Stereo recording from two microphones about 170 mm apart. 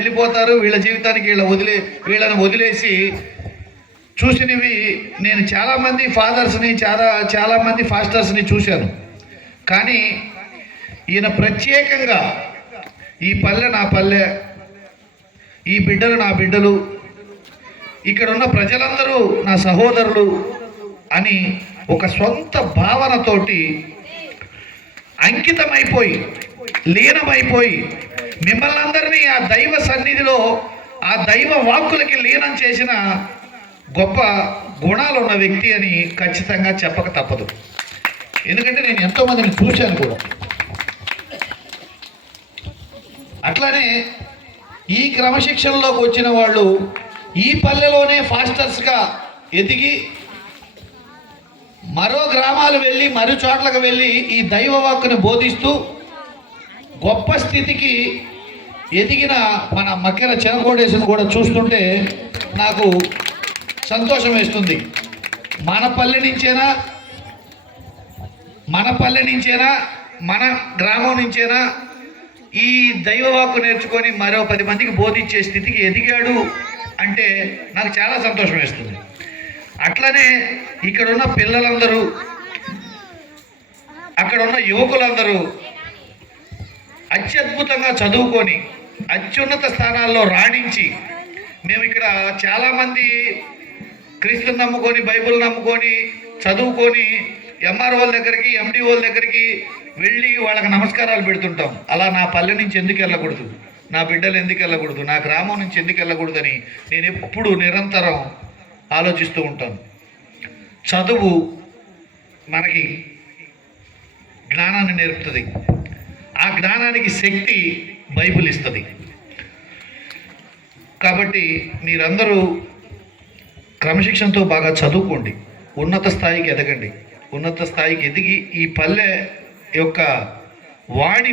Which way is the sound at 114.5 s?
70° left (ahead or behind).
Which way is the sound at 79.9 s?
70° left (ahead or behind).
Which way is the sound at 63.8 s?
35° left (ahead or behind).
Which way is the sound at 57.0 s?
35° left (ahead or behind).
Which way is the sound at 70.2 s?
80° left.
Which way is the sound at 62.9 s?
75° right (ahead or behind).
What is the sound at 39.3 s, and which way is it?
Speech, 35° left (ahead or behind).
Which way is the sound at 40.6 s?
90° right.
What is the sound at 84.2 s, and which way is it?
A man's voice, 75° left (ahead or behind).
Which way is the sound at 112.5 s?
60° left (ahead or behind).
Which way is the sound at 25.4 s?
65° left (ahead or behind).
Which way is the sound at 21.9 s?
65° left (ahead or behind).